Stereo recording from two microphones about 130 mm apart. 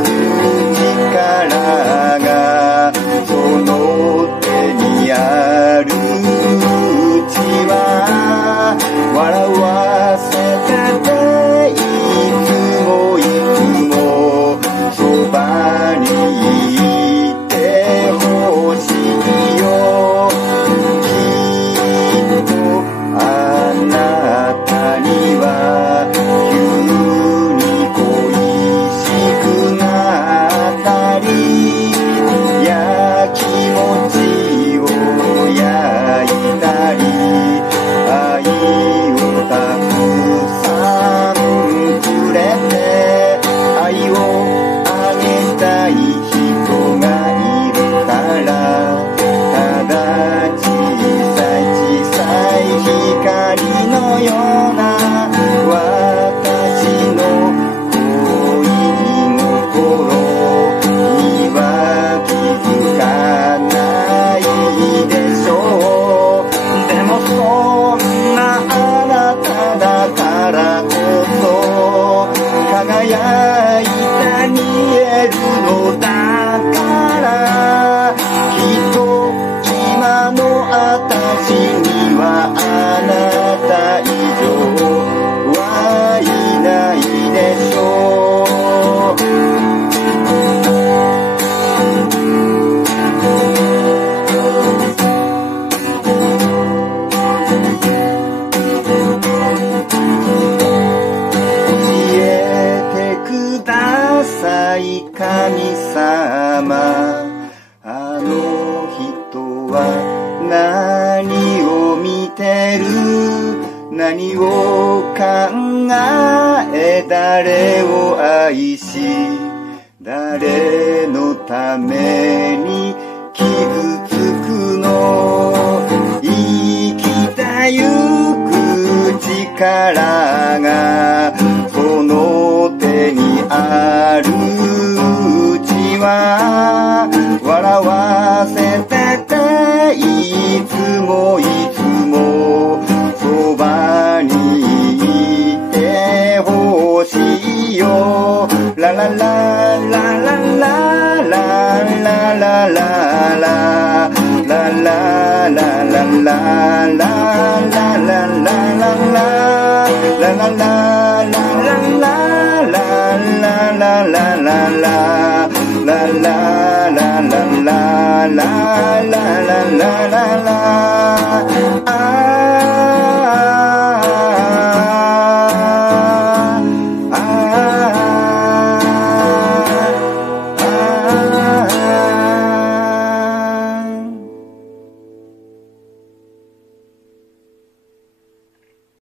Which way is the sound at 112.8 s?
25° right (ahead or behind).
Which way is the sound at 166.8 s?
10° right (ahead or behind).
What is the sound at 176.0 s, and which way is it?
Music, 20° right (ahead or behind).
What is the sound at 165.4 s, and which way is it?
Music, centre (ahead or behind).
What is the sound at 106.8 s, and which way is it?
Music, 25° right (ahead or behind).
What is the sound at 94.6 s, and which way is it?
Music, 25° right (ahead or behind).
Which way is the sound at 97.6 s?
25° right (ahead or behind).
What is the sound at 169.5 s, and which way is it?
Music, centre (ahead or behind).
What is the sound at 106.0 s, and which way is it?
Mantra, centre (ahead or behind).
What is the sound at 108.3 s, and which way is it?
Music, 25° right (ahead or behind).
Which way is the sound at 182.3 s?
Centre (ahead or behind).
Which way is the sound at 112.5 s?
Centre (ahead or behind).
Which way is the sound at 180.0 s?
25° right (ahead or behind).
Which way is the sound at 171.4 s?
25° right (ahead or behind).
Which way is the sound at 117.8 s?
25° right (ahead or behind).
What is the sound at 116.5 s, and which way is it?
Mantra, centre (ahead or behind).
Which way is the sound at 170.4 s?
20° right (ahead or behind).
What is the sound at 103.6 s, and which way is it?
Music, centre (ahead or behind).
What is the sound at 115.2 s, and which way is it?
Music, centre (ahead or behind).